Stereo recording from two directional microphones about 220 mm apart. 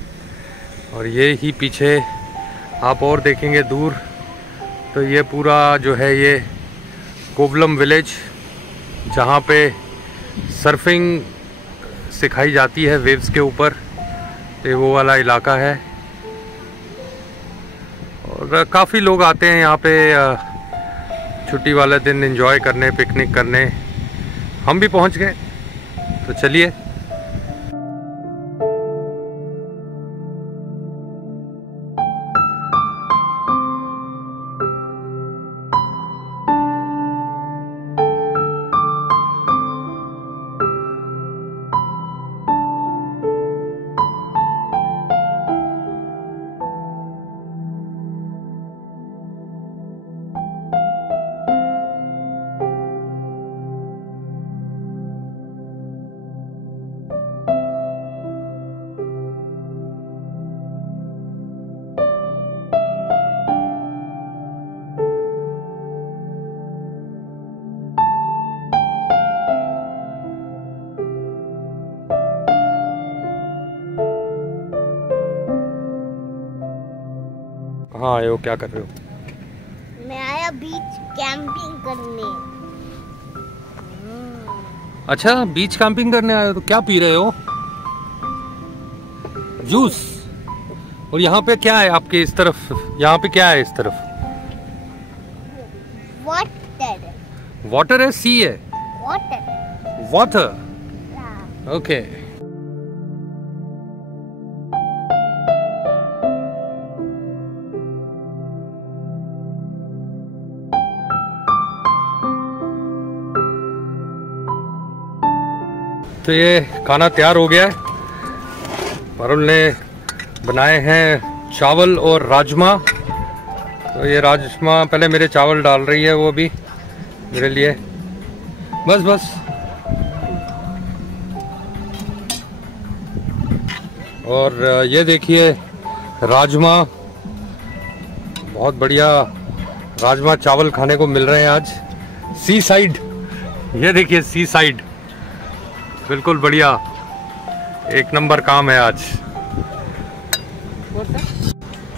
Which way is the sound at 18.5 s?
5° right (ahead or behind).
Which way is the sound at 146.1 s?
5° right (ahead or behind).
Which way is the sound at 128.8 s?
30° left (ahead or behind).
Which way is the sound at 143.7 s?
5° left (ahead or behind).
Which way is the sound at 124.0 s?
5° left (ahead or behind).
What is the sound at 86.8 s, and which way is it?
Speech, 25° right (ahead or behind).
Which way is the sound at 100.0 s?
15° right (ahead or behind).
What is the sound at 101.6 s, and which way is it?
Speech, centre (ahead or behind).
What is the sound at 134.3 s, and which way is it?
Speech, 20° left (ahead or behind).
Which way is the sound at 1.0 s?
Centre (ahead or behind).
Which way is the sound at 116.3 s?
5° left (ahead or behind).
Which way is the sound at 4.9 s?
5° right (ahead or behind).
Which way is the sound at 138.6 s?
20° left (ahead or behind).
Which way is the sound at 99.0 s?
Centre (ahead or behind).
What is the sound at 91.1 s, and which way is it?
Speech, 25° right (ahead or behind).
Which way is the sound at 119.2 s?
5° left (ahead or behind).